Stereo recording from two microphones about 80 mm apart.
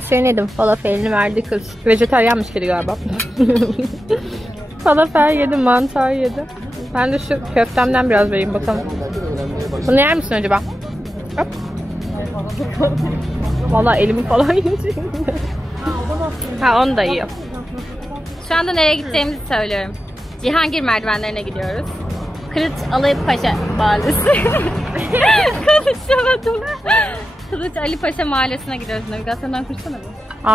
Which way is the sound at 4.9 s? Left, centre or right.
Right.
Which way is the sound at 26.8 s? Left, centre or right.
Centre.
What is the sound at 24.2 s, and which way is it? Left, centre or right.
Speech, left.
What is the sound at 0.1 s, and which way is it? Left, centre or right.
A woman's voice, right.